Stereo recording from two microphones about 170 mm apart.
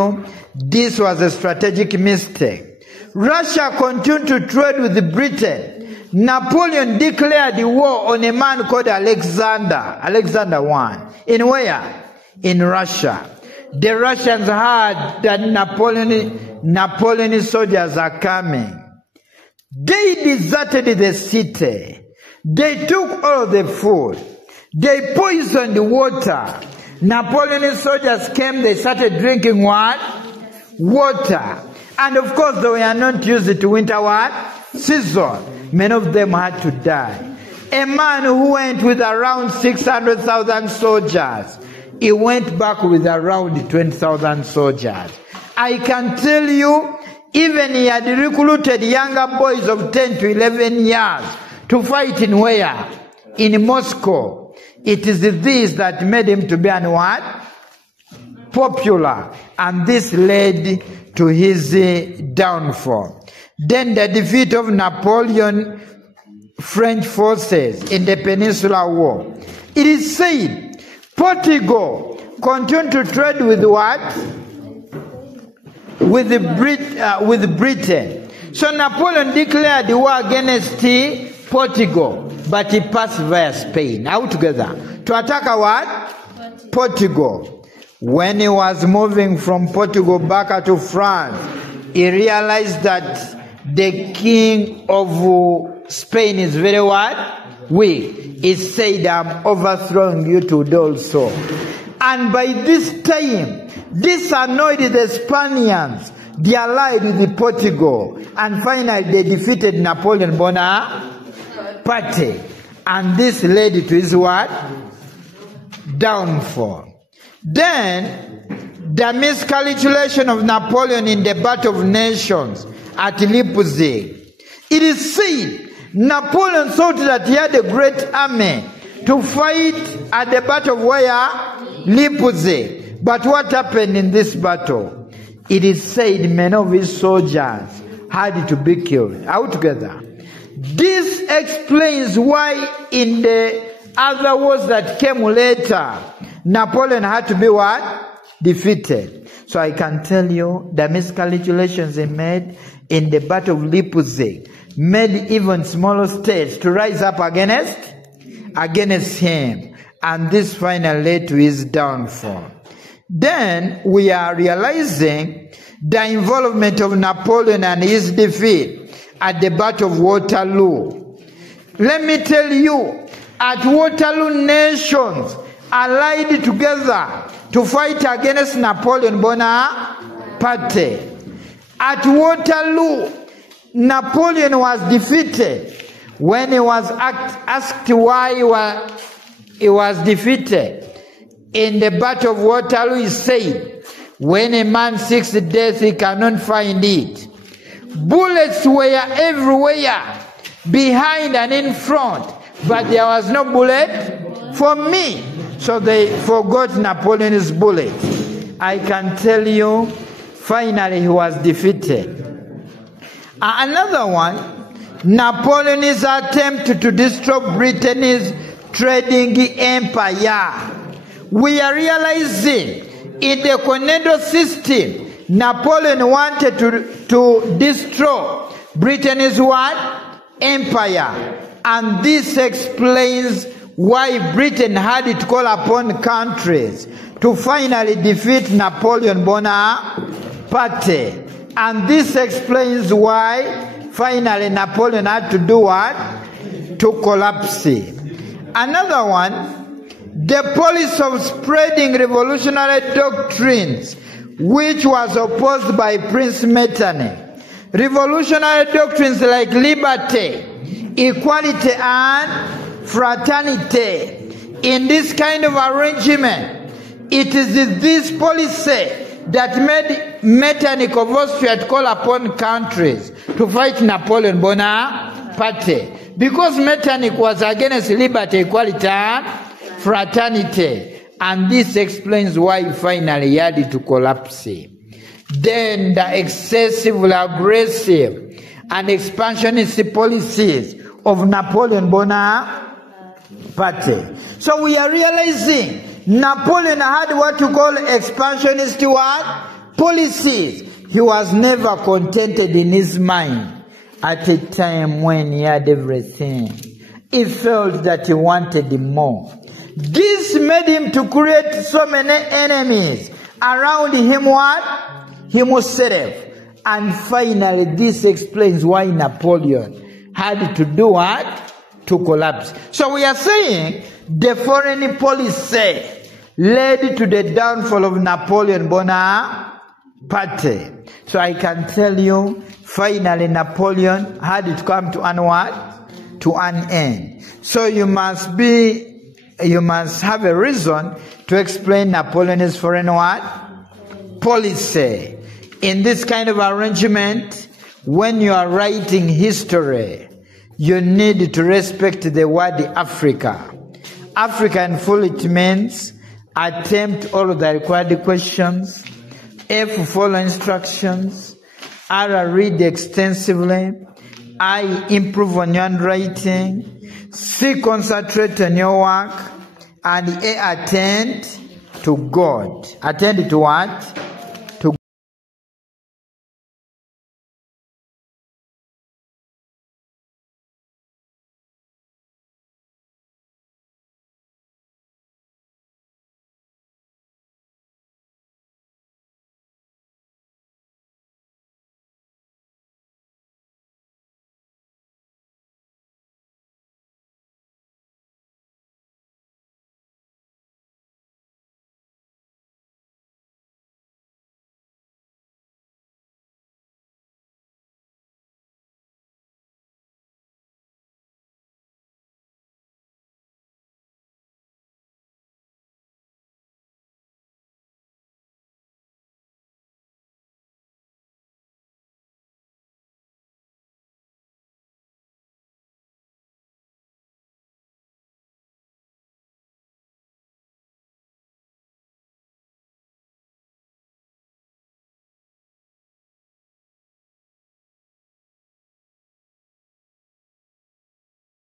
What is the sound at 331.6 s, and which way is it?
Speech, 30° left (ahead or behind).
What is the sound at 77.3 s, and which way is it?
A man's voice, 15° right (ahead or behind).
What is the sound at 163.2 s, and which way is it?
A man's voice, centre (ahead or behind).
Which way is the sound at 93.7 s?
Centre (ahead or behind).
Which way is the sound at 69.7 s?
Centre (ahead or behind).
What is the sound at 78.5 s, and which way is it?
A man's voice, 5° left (ahead or behind).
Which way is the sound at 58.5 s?
Centre (ahead or behind).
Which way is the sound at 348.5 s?
5° left (ahead or behind).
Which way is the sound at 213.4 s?
Centre (ahead or behind).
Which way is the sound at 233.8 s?
Centre (ahead or behind).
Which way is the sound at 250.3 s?
5° right (ahead or behind).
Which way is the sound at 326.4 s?
5° left (ahead or behind).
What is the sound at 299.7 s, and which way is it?
A man's voice, 25° right (ahead or behind).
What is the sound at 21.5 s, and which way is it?
A man's voice, 10° right (ahead or behind).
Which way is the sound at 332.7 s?
10° left (ahead or behind).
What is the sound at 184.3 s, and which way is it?
A man's voice, 15° right (ahead or behind).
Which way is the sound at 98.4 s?
5° right (ahead or behind).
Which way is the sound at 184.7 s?
25° right (ahead or behind).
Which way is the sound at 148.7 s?
15° left (ahead or behind).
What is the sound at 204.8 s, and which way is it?
A man's voice, 20° right (ahead or behind).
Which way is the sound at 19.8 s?
10° left (ahead or behind).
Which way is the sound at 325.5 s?
5° right (ahead or behind).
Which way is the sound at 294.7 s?
40° right (ahead or behind).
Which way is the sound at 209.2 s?
Centre (ahead or behind).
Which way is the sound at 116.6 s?
10° left (ahead or behind).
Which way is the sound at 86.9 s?
Centre (ahead or behind).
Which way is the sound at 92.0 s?
5° right (ahead or behind).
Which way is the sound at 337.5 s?
5° left (ahead or behind).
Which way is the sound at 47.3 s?
5° left (ahead or behind).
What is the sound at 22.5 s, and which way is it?
A man's voice, 10° left (ahead or behind).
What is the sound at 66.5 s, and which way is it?
A man's voice, centre (ahead or behind).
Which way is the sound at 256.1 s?
10° right (ahead or behind).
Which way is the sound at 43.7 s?
10° left (ahead or behind).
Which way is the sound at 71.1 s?
Centre (ahead or behind).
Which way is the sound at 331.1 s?
10° left (ahead or behind).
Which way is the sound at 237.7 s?
20° right (ahead or behind).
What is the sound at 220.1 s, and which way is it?
A man's voice, 20° right (ahead or behind).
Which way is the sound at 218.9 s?
20° right (ahead or behind).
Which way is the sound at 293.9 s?
25° right (ahead or behind).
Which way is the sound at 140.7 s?
10° left (ahead or behind).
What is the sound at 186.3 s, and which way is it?
A man's voice, 5° right (ahead or behind).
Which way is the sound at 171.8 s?
Centre (ahead or behind).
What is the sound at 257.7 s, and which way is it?
A man's voice, 5° right (ahead or behind).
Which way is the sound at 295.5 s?
25° right (ahead or behind).